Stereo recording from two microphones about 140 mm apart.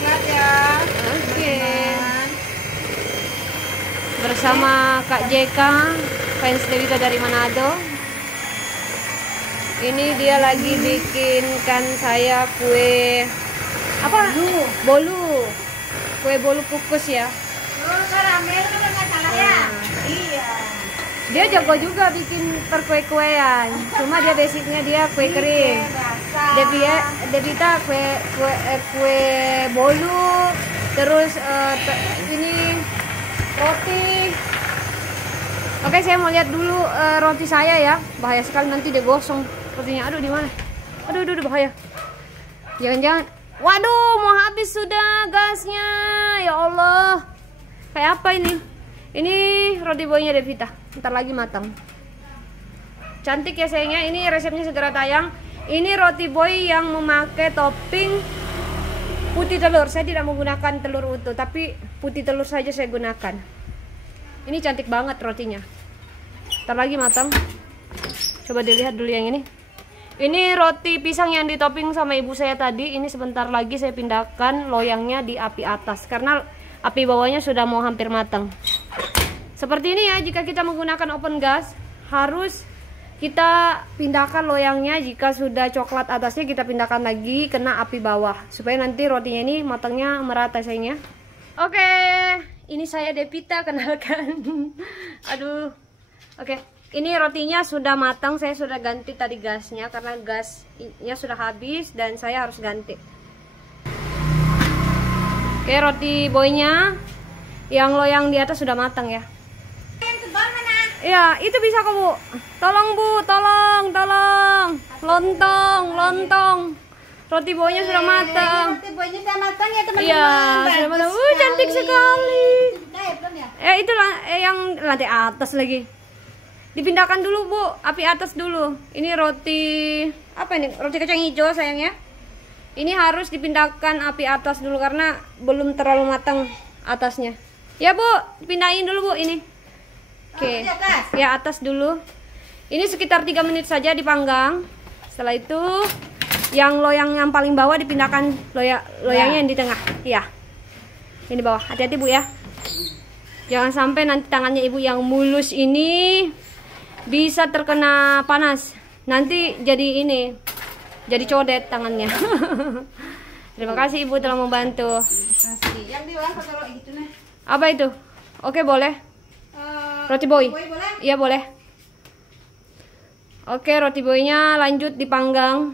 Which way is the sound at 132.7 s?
5° right (ahead or behind).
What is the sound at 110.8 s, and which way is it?
A child's voice, 10° right (ahead or behind).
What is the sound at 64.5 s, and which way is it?
A woman's voice, 5° right (ahead or behind).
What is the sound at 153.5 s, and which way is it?
A woman's voice, 10° right (ahead or behind).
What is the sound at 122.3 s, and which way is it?
Child singing, 15° right (ahead or behind).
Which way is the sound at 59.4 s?
10° right (ahead or behind).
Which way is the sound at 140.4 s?
5° right (ahead or behind).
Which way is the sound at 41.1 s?
10° right (ahead or behind).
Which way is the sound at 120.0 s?
5° right (ahead or behind).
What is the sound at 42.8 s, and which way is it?
Speech, 20° right (ahead or behind).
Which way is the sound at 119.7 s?
30° left (ahead or behind).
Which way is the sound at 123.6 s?
10° right (ahead or behind).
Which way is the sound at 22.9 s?
15° right (ahead or behind).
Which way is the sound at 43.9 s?
15° right (ahead or behind).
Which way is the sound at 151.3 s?
10° right (ahead or behind).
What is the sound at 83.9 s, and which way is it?
A woman's voice, 20° right (ahead or behind).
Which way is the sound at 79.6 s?
15° right (ahead or behind).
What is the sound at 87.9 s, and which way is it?
A woman's voice, 20° right (ahead or behind).